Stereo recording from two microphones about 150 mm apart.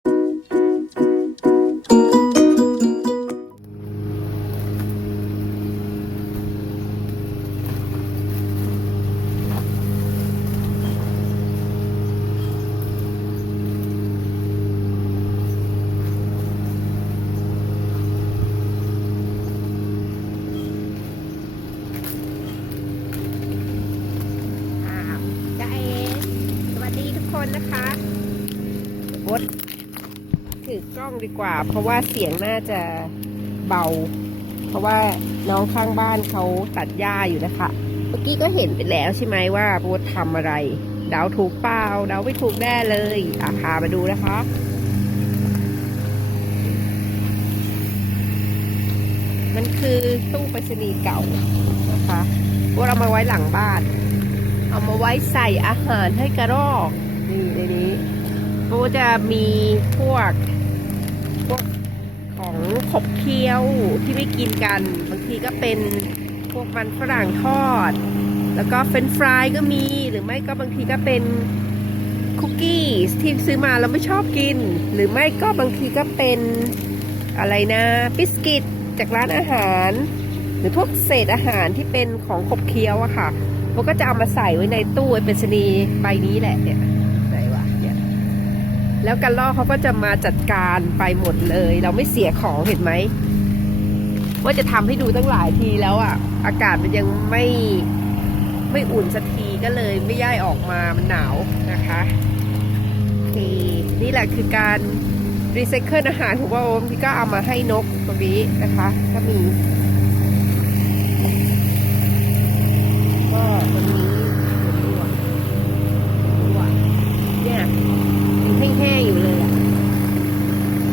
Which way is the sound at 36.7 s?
10° left (ahead or behind).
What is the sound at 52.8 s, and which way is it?
Speech, 10° right (ahead or behind).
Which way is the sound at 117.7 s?
40° left (ahead or behind).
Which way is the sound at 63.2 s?
5° right (ahead or behind).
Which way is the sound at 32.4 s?
15° left (ahead or behind).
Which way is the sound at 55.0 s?
5° right (ahead or behind).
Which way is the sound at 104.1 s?
5° left (ahead or behind).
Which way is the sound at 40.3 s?
10° left (ahead or behind).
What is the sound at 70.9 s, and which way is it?
Speech, 10° left (ahead or behind).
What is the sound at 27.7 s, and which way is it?
Speech, 5° left (ahead or behind).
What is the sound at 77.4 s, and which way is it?
Speech, 5° left (ahead or behind).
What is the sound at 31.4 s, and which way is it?
Speech, centre (ahead or behind).